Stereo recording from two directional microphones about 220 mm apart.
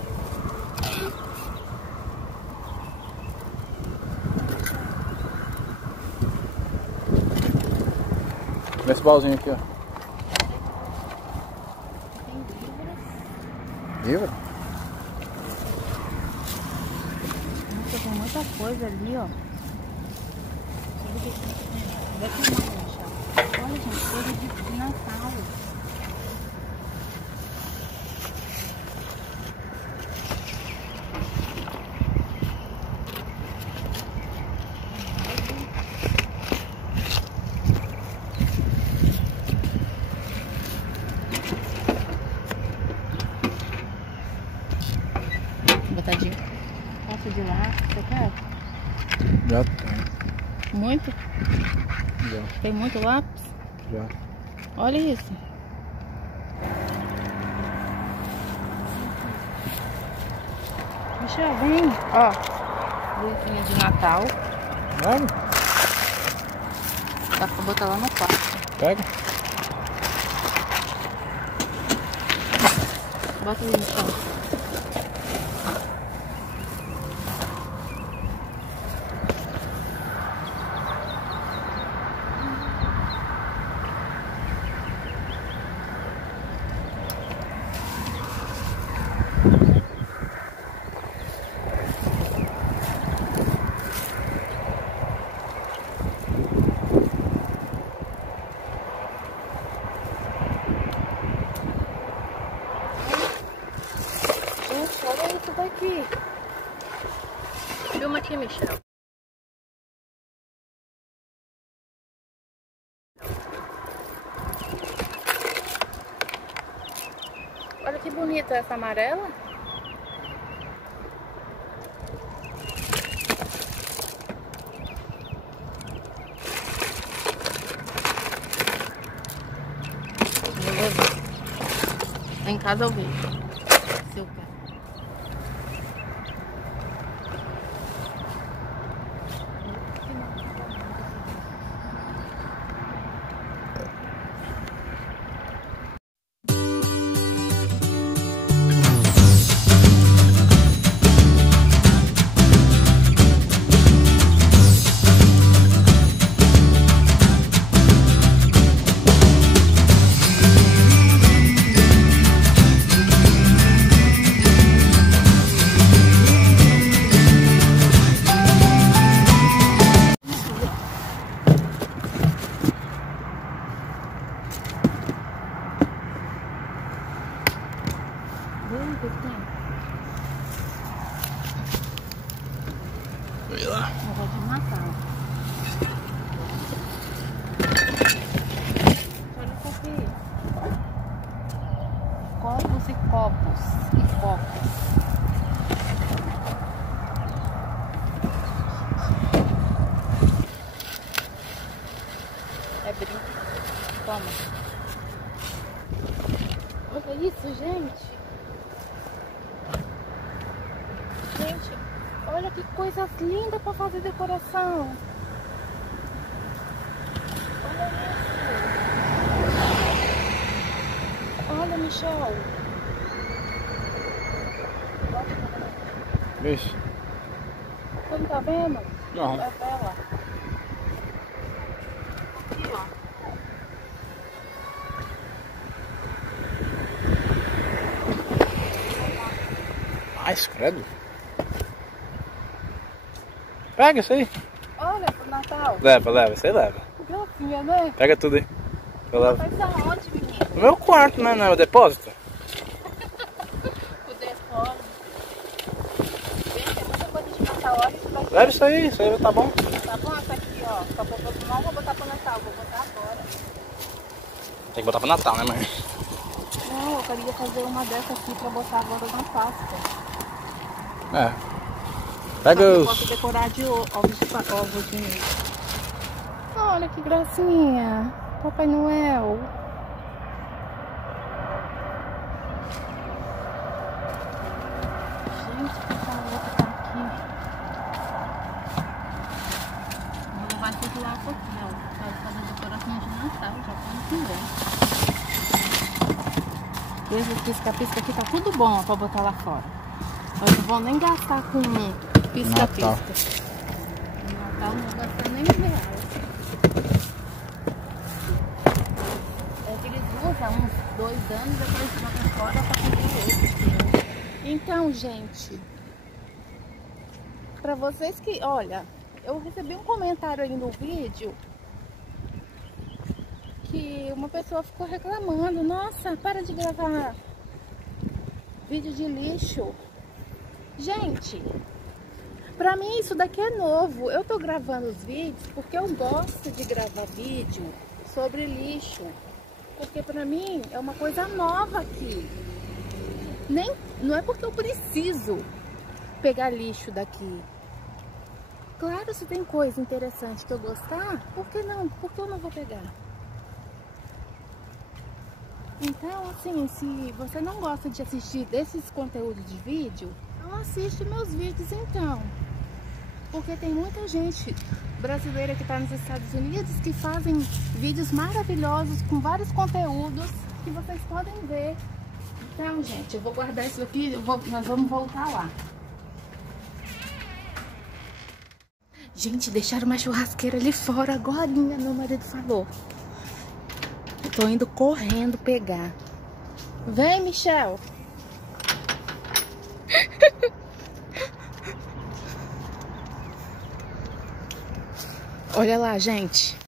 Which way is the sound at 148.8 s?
Centre (ahead or behind).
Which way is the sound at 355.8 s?
Centre (ahead or behind).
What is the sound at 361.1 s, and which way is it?
A woman's voice, 5° left (ahead or behind).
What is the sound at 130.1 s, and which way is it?
Vehicle, 5° right (ahead or behind).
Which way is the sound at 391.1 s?
Centre (ahead or behind).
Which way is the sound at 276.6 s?
20° right (ahead or behind).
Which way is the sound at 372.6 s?
20° left (ahead or behind).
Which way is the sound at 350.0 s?
15° left (ahead or behind).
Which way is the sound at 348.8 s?
Centre (ahead or behind).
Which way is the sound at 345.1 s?
30° left (ahead or behind).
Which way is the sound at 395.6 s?
Centre (ahead or behind).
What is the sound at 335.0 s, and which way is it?
Speech, 25° left (ahead or behind).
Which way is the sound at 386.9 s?
20° left (ahead or behind).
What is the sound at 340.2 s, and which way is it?
Speech, centre (ahead or behind).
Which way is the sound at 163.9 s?
Centre (ahead or behind).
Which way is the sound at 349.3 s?
15° left (ahead or behind).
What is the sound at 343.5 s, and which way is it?
Speech, 5° left (ahead or behind).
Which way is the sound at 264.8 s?
Centre (ahead or behind).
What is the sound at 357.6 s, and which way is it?
A woman's voice, centre (ahead or behind).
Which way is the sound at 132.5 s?
5° left (ahead or behind).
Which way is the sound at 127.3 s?
5° right (ahead or behind).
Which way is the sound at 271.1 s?
Centre (ahead or behind).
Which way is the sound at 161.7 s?
Centre (ahead or behind).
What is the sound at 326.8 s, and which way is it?
Speech, 10° left (ahead or behind).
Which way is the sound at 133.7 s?
10° right (ahead or behind).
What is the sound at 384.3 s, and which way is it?
Speech, 5° left (ahead or behind).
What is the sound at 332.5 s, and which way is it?
Speech, 5° left (ahead or behind).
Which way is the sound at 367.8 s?
10° right (ahead or behind).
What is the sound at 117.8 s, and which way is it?
Speech, centre (ahead or behind).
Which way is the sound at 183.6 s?
Centre (ahead or behind).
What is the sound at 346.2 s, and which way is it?
Speech, 5° left (ahead or behind).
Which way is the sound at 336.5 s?
35° left (ahead or behind).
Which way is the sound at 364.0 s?
10° left (ahead or behind).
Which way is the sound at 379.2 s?
Centre (ahead or behind).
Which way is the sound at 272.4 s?
5° left (ahead or behind).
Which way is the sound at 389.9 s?
5° left (ahead or behind).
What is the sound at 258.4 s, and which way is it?
Speech, 10° left (ahead or behind).